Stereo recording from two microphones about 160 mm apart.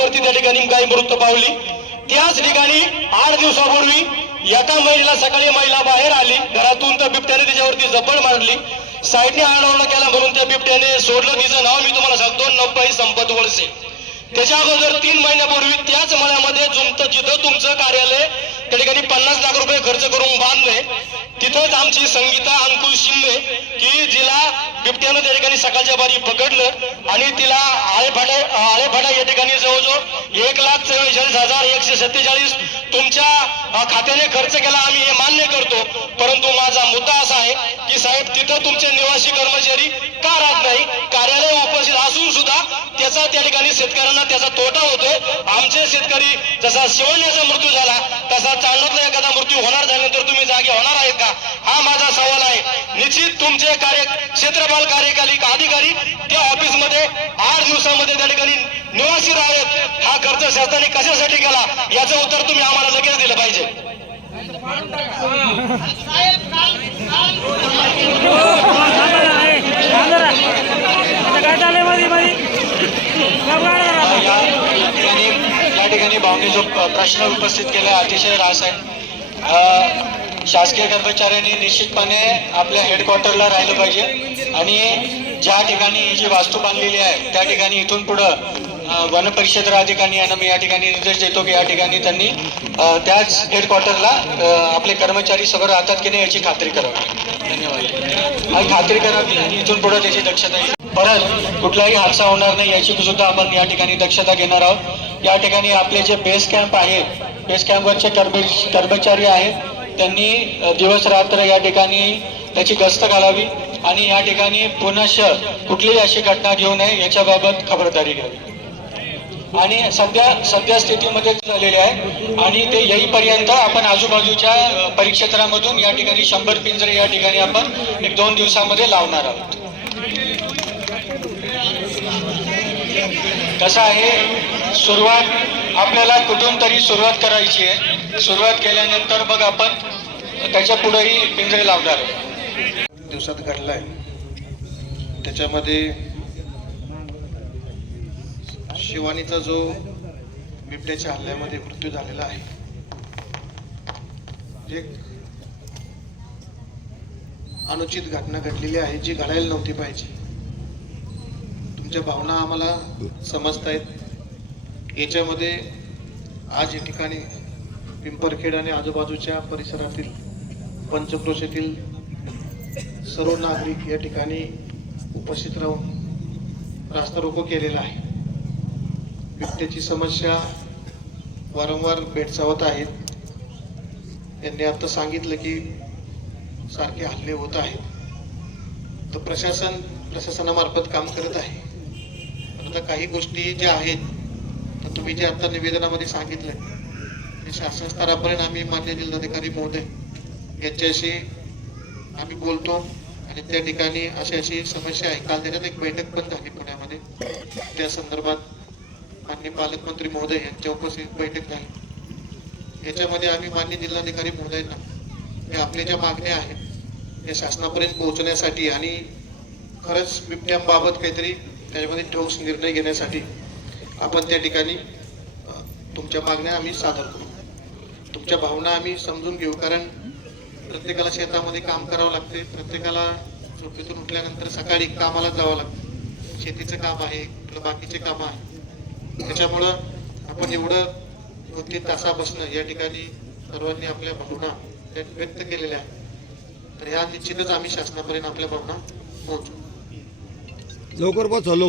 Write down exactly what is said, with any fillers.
त्या ठिकाणी गाय मृत्यू पावली। त्याच ठिकाणी आठ दिवसापूर्वी एका महिलेला सकाळी महिला बाहेर आली घरातून, तर बिबट्याने तिच्यावरती जबड मारली, साईडने आरडाओरडा केला म्हणून त्या बिबट्याने सोडलं। तिचं नाव मी तुम्हाला सांगतो, नवपाई संपत वळसे। त्याच्या अगोदर तीन महिन्यापूर्वी त्याच मळ्यामध्ये जुमत जिथं तुमचं कार्यालय त्या ठिकाणी पन्नास लाख रुपये खर्च करून बांधले, तिथंच आमची संगीता अंकुश शिंदे की जिला बिबट्यानं त्या ठिकाणी सकाळच्या बारी पकडलं आणि तिला आळेफाटा आळेफाटा या ठिकाणी जवळजवळ एक लाख चव्वेचाळीस हजार एकशे सत्तेचाळीस तुमच्या खात्याने खर्च केला, आम्ही हे मान्य करतो। परंतु माझा मुद्दा असा आहे की साहेब तिथं तुमचे निवासी कर्मचारी का राहत नाही? कार्यालय उपस्थित असून सुद्धा त्याचा त्या ठिकाणी शेतकऱ्यांना त्याचा तोटा होतोय। आमचे शेतकरी जसा शिवण्याचा मृत्यू झाला तसा चांडोतला एखादा मृत्यू होणार झाल्यानंतर तुम्ही जागे होणार आहेत का? हा माझा सवाल आहे। निश्चित तुमचे कार्य क्षेत्रपाल कार्यकारी अधिकारी त्या ऑफिसमध्ये आठ दिवसामध्ये त्या ठिकाणी निवासी राहत हा खर्च शासनाने कशासाठी केला याचं उत्तर तुम्ही आम्हाला लगेच दिलं पाहिजे। या ठिकाणी भाऊनी जो प्रश्न उपस्थित केला अतिशय रास आहे। शासकीय कर्मचाऱ्यांनी निश्चितपणे आपल्या हेडक्वार्टरला राहिलं पाहिजे आणि ज्या ठिकाणी ही जी वास्तू बांधलेली आहे त्या ठिकाणी इथून पुढं वन परिषद अधिकारी यांना मी या ठिकाणी निर्देश देतो की या ठिकाणी त्यांनी त्याच हेडक्वार्टरला आपले कर्मचारी सगळं राहतात की नाही याची खात्री करावी। धन्यवाद। आणि खात्री करावी आणि इथून पुढे त्याची दक्षता घेईल, परत कुठलाही हादसा होणार नाही याची सुद्धा आपण या ठिकाणी दक्षता घेणार आहोत। या ठिकाणी आपले जे बेस कॅम्प आहे, बेस कॅम्पवरचे कर्मचारी आहेत त्यांनी दिवस रात्र या ठिकाणी त्याची गस्त घालावी आणि या ठिकाणी पुनश्च कुठलीही अशी घटना घेऊ नये याच्याबाबत खबरदारी घ्यावी। आणि सध्या सध्या स्थितीमध्ये झालेली आहे आणि ते येईपर्यंत आपण आजूबाजूच्या परिक्षेत्रामधून या ठिकाणी शंभर पिंजरे या ठिकाणी आपण एक दोन दिवसामध्ये लावणार आहोत। कसं आहे, सुरुवात आपल्याला कुठून तरी सुरुवात करायची आहे, सुरुवात केल्यानंतर मग आपण त्याच्या पुढेही पिंजरे लावणार आहे। दिवसात घडलाय त्याच्यामध्ये शिवानीचा जो बिबट्याच्या हल्ल्यामध्ये मृत्यू झालेला आहे, एक अनुचित घटना घडलेली आहे जी घडायला नव्हती पाहिजे। तुमच्या भावना आम्हाला समजतायत। याच्यामध्ये आज या ठिकाणी पिंपरखेड आणि आजूबाजूच्या परिसरातील पंचक्रोशीतील सर्व नागरिक या ठिकाणी उपस्थित राहून रास्ता रोको केलेला आहे। बिबट्याची समस्या वारंवार भेडसावत आहेत। त्यांनी आता सांगितलं की सारखे हल्ले होत आहेत, तर प्रशासन प्रशासनामार्फत काम करत आहे। आता काही गोष्टी ज्या आहेत तर तुम्ही जे आता निवेदनामध्ये सांगितलं ते शासन स्तरापर्यंत आम्ही मान्य जिल्हाधिकारी महोदय यांच्याशी आम्ही बोलतो आणि त्या ठिकाणी अशी अशी समस्या आहे। काल त्याच्यात एक बैठक पण झाली पुण्यामध्ये, त्या संदर्भात माननीय पालकमंत्री महोदय यांच्या उपस्थित बैठक झाली। याच्यामध्ये आम्ही माननीय जिल्हाधिकारी महोदयांना आपल्या ज्या मागण्या आहेत त्या शासनापर्यंत पोहोचण्यासाठी आणि खरंच बिबट्यांबाबत काहीतरी त्याच्यामध्ये ठोस निर्णय घेण्यासाठी आपण त्या ठिकाणी तुमच्या मागण्या आम्ही सादर करू, तुमच्या भावना आम्ही समजून घेऊ। कारण प्रत्येकाला शेतामध्ये काम करावं लागते, प्रत्येकाला झोपेतून उठल्यानंतर सकाळी कामाला जावं लागतं, शेतीचं काम आहे, बाकीचे काम आहे। त्याच्यामुळं आपण एवढं दोन तीन तासापासून या ठिकाणी सर्वांनी आपल्या भावना व्यक्त केलेल्या आहेत, तर ह्या निश्चितच आम्ही शासनापर्यंत आपल्या भावना पोहोचू लवकर पोहोचलो।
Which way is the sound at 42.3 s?
55° left (ahead or behind).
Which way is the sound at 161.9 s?
90° left.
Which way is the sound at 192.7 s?
90° left.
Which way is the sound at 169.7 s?
65° left (ahead or behind).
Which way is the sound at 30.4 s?
55° left (ahead or behind).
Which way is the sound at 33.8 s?
60° left (ahead or behind).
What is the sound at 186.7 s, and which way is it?
A man's voice, 90° left.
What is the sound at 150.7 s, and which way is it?
A man's voice, 90° left.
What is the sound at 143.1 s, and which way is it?
A man's voice, 90° left.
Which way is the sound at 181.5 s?
90° left.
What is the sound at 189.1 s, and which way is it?
A man's voice, 90° left.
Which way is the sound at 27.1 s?
55° left (ahead or behind).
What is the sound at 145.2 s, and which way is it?
A man's voice, 90° left.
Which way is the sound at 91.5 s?
65° left (ahead or behind).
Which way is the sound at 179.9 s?
90° left.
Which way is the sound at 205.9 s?
90° left.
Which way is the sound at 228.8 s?
90° left.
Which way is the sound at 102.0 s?
50° left (ahead or behind).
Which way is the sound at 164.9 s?
90° left.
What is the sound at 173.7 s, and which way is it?
A man's voice, 90° left.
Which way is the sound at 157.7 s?
90° left.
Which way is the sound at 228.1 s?
90° left.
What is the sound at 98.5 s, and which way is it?
A man's voice, 65° left (ahead or behind).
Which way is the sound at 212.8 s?
90° left.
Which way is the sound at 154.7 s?
90° left.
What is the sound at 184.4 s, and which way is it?
A man's voice, 90° left.